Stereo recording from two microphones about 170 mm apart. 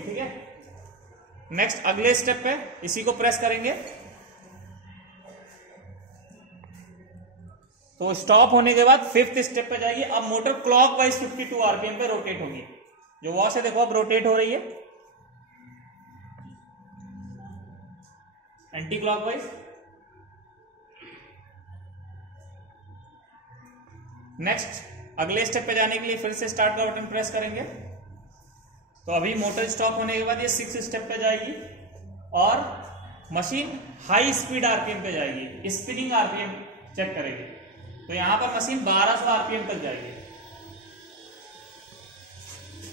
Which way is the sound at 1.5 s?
55° right (ahead or behind).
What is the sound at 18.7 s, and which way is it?
Speech, 40° right (ahead or behind).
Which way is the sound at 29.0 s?
45° right (ahead or behind).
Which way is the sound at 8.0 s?
80° right.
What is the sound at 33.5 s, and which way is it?
A woman's voice, 45° right (ahead or behind).